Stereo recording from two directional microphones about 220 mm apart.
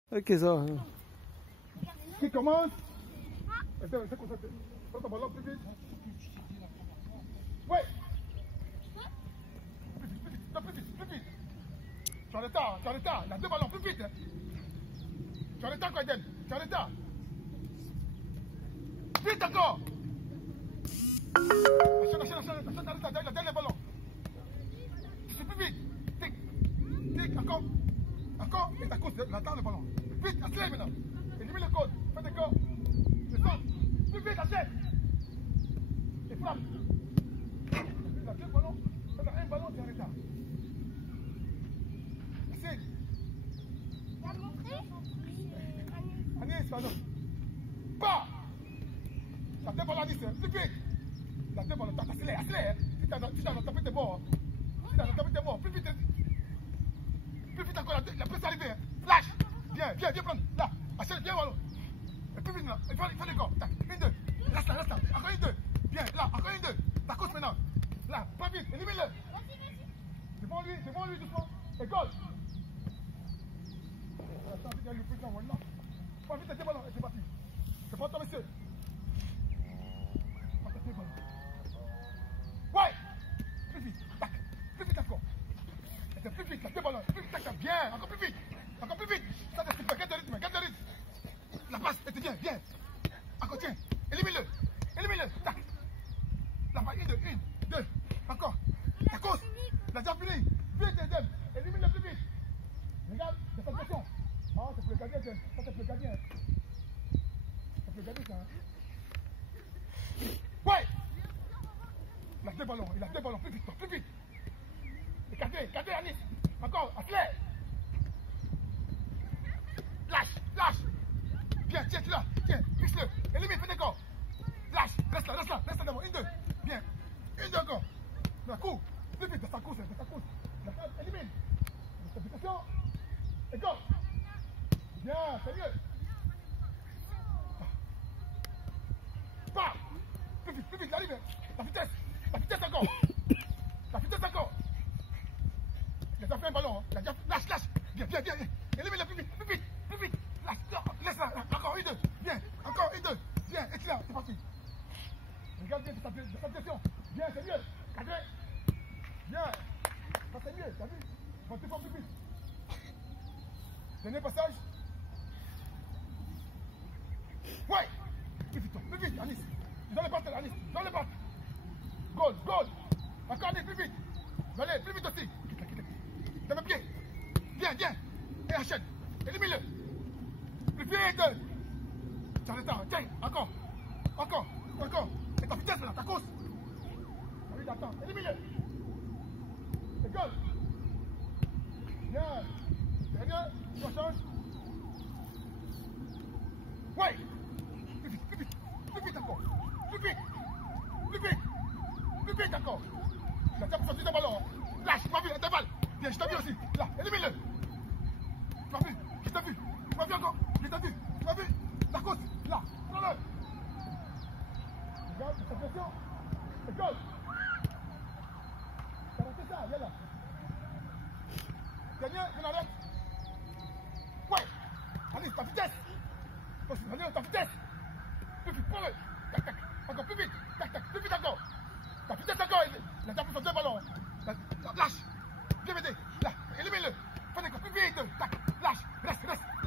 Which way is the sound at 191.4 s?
10° left (ahead or behind).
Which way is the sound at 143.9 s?
10° right (ahead or behind).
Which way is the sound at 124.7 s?
10° right (ahead or behind).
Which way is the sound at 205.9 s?
5° right (ahead or behind).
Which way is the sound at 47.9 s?
15° right (ahead or behind).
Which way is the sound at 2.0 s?
20° left (ahead or behind).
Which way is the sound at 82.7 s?
10° right (ahead or behind).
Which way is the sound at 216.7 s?
10° right (ahead or behind).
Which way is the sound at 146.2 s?
10° right (ahead or behind).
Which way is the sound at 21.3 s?
45° right (ahead or behind).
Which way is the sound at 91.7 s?
5° right (ahead or behind).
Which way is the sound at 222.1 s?
10° right (ahead or behind).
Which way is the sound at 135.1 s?
10° right (ahead or behind).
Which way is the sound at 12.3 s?
10° right (ahead or behind).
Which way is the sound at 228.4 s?
5° right (ahead or behind).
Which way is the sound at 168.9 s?
10° right (ahead or behind).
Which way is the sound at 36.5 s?
5° right (ahead or behind).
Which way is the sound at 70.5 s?
5° right (ahead or behind).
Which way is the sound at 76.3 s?
10° right (ahead or behind).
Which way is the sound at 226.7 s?
10° right (ahead or behind).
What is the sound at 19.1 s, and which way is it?
Speech, 5° right (ahead or behind).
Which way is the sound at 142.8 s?
30° left (ahead or behind).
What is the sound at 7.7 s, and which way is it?
Speech, 5° right (ahead or behind).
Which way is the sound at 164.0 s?
10° right (ahead or behind).